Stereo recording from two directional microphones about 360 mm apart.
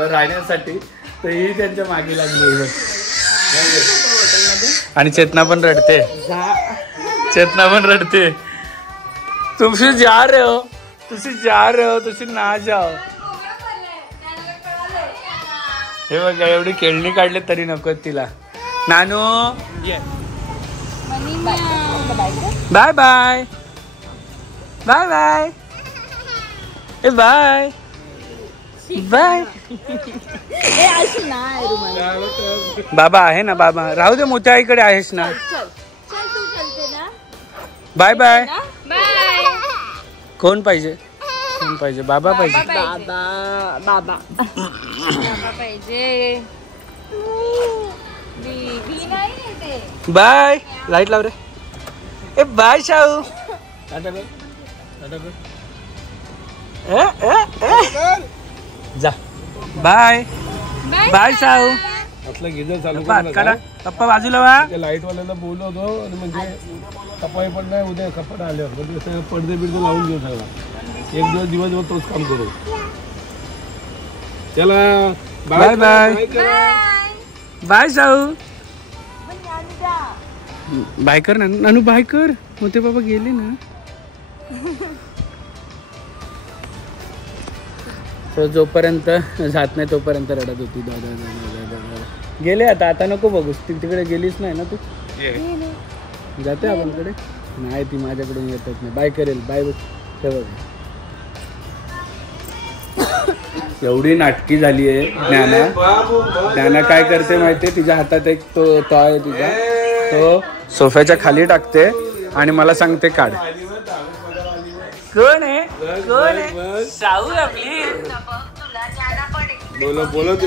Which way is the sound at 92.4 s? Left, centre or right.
Centre.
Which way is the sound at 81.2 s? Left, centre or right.
Left.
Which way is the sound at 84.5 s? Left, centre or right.
Centre.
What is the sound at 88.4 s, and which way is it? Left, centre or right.
Speech, centre.